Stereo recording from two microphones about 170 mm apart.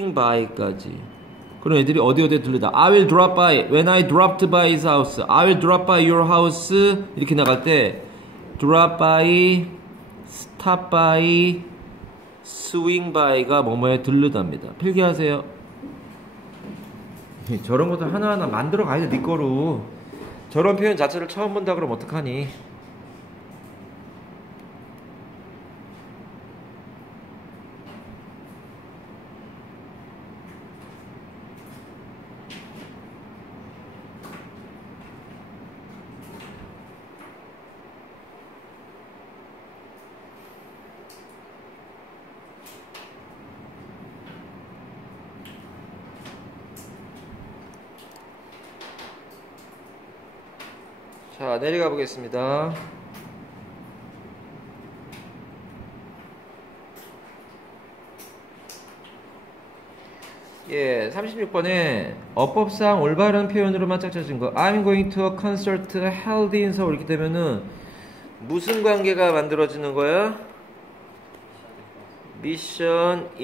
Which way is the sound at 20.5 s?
Centre (ahead or behind).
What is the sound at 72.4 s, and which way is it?
Speech, 5° right (ahead or behind).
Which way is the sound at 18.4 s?
10° right (ahead or behind).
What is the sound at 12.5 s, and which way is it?
A man's voice, 30° right (ahead or behind).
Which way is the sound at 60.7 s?
5° right (ahead or behind).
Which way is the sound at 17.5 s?
10° right (ahead or behind).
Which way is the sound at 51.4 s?
5° right (ahead or behind).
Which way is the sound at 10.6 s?
30° right (ahead or behind).